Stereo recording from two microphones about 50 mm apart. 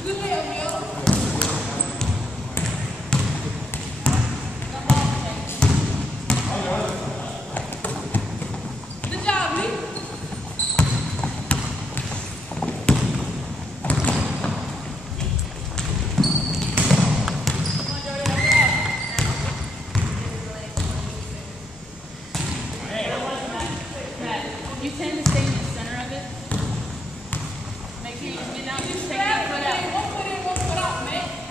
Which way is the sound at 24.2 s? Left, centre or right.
Centre.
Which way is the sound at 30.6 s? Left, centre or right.
Centre.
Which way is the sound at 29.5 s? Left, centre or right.
Centre.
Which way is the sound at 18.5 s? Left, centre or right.
Centre.